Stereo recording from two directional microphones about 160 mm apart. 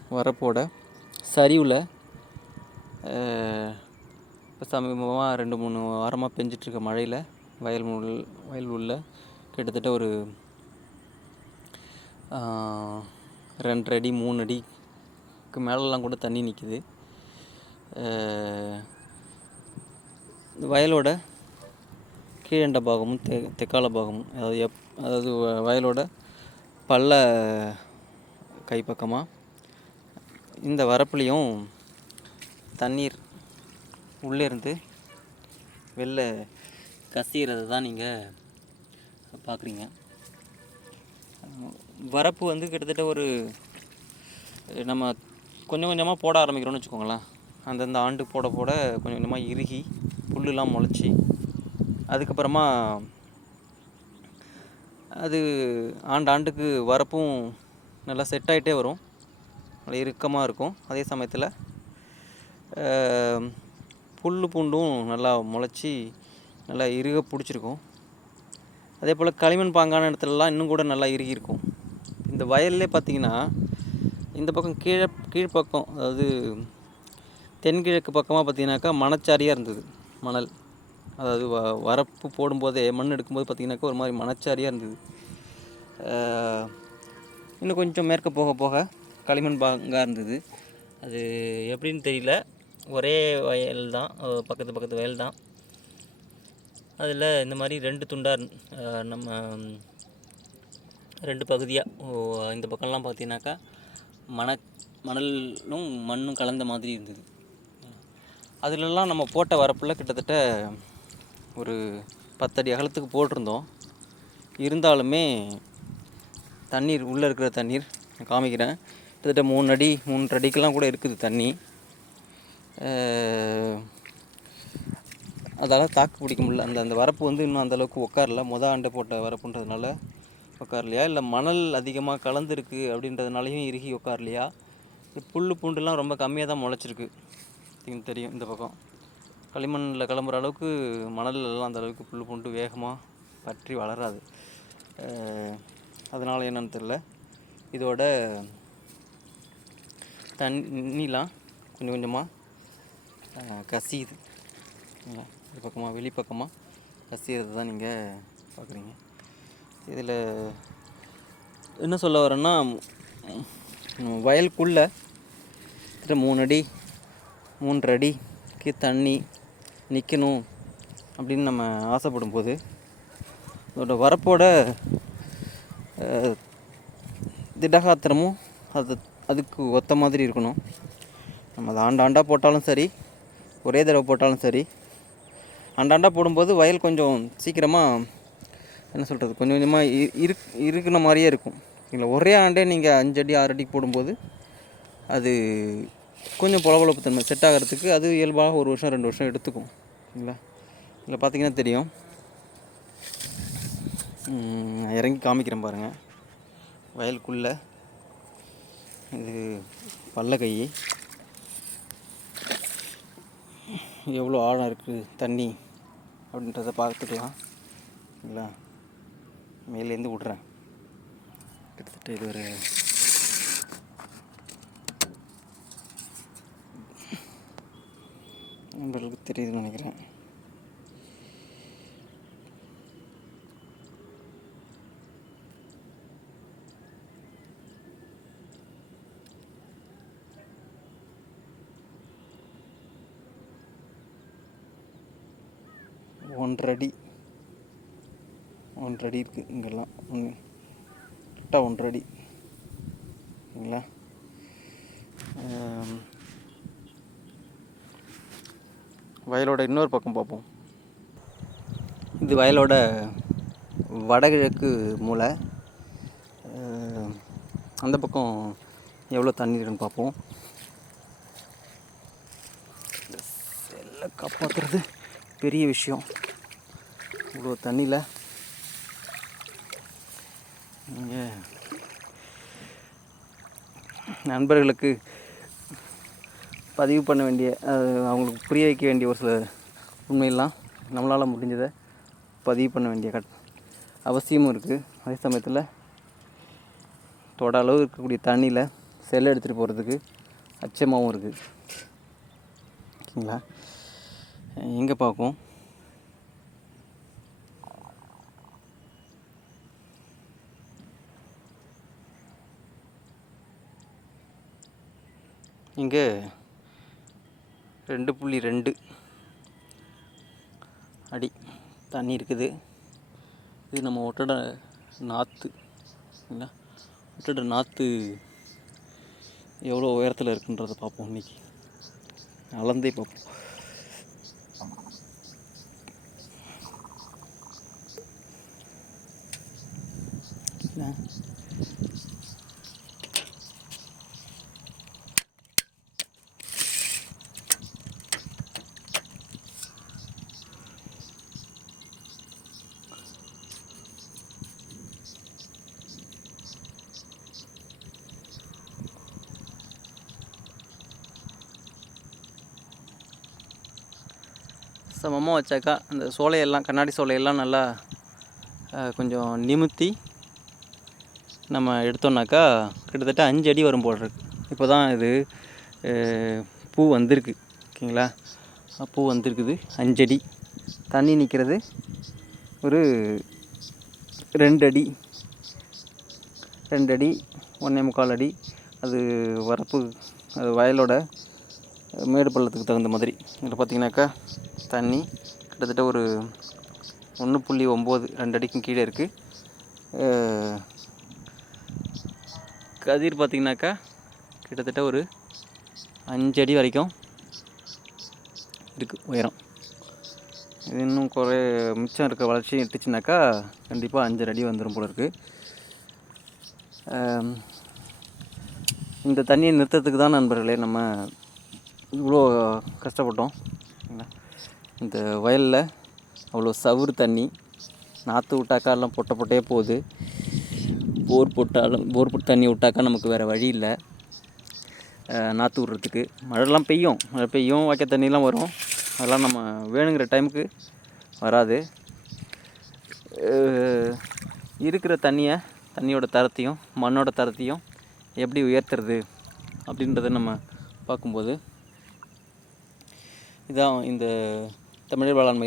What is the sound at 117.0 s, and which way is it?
A man's voice, 50° left (ahead or behind).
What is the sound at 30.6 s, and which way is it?
Speech, 45° left (ahead or behind).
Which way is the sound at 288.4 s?
10° left (ahead or behind).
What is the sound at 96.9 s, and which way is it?
A man's voice, 50° left (ahead or behind).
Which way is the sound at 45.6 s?
50° left (ahead or behind).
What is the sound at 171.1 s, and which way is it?
Speech, 55° left (ahead or behind).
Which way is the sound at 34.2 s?
45° left (ahead or behind).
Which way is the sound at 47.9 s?
45° left (ahead or behind).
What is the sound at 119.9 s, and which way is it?
Speech, 75° left (ahead or behind).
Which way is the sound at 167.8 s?
60° left (ahead or behind).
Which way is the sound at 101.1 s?
50° left (ahead or behind).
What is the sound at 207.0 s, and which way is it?
Speech, 40° left (ahead or behind).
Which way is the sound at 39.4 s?
45° left (ahead or behind).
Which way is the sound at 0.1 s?
25° left (ahead or behind).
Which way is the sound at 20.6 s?
45° left (ahead or behind).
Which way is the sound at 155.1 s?
45° left (ahead or behind).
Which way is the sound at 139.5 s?
45° left (ahead or behind).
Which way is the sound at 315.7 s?
40° left (ahead or behind).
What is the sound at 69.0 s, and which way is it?
Speech, 45° left (ahead or behind).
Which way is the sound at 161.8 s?
35° left (ahead or behind).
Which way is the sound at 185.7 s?
55° left (ahead or behind).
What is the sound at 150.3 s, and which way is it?
Speech, 55° left (ahead or behind).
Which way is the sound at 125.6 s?
65° left (ahead or behind).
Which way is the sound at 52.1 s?
45° left (ahead or behind).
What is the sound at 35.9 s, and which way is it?
Speech, 50° left (ahead or behind).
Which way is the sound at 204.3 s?
90° left.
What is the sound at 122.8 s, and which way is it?
Speech, 65° left (ahead or behind).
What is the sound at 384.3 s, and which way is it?
Speech, 15° left (ahead or behind).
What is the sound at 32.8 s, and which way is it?
Speech, 40° left (ahead or behind).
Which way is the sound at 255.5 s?
25° left (ahead or behind).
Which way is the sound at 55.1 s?
45° left (ahead or behind).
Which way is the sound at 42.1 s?
55° left (ahead or behind).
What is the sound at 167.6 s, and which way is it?
Speech, 60° left (ahead or behind).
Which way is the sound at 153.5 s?
60° left (ahead or behind).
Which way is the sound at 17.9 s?
35° left (ahead or behind).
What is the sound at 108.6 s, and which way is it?
A man's voice, 40° left (ahead or behind).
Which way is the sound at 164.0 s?
60° left (ahead or behind).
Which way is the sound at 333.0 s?
60° left (ahead or behind).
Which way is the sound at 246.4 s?
65° left (ahead or behind).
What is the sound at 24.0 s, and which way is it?
Speech, 45° left (ahead or behind).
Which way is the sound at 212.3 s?
90° right.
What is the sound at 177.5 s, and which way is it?
A man's voice, 55° left (ahead or behind).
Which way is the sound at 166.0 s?
70° left (ahead or behind).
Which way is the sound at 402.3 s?
5° right (ahead or behind).